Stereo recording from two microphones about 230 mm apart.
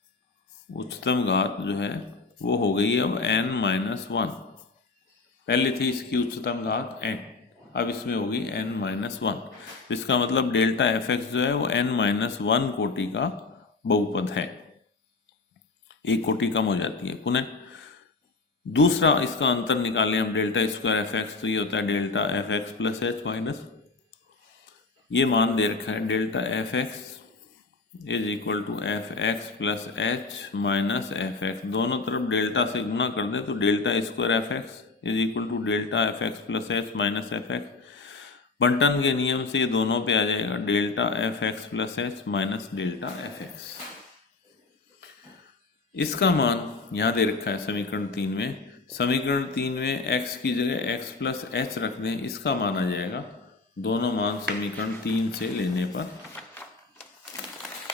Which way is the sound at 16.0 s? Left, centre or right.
Left.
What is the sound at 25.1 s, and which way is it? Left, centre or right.
Speech, left.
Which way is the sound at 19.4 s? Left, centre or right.
Left.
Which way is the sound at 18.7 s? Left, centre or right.
Left.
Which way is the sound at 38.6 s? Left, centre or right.
Left.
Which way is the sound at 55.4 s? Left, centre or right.
Left.